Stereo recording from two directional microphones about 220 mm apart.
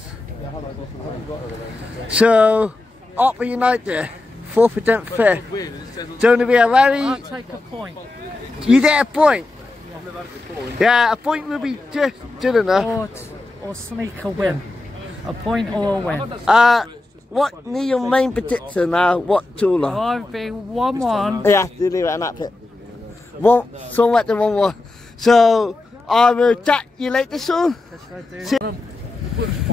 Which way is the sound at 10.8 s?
Centre (ahead or behind).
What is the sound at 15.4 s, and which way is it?
Speech, centre (ahead or behind).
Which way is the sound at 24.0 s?
5° left (ahead or behind).